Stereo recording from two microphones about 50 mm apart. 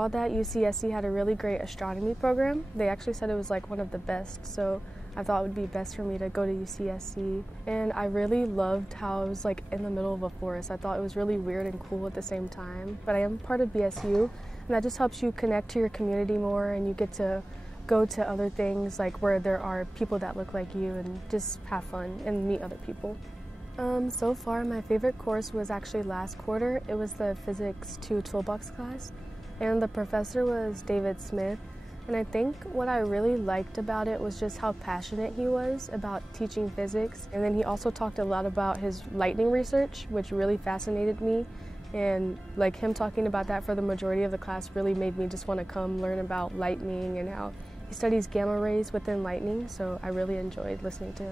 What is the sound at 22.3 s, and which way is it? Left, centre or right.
A woman's voice, left.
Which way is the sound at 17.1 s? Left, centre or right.
Centre.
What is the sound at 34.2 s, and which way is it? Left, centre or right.
A woman's voice, centre.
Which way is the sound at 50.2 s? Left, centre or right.
Centre.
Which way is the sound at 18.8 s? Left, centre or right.
Centre.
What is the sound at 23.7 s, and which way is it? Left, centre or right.
Speech, centre.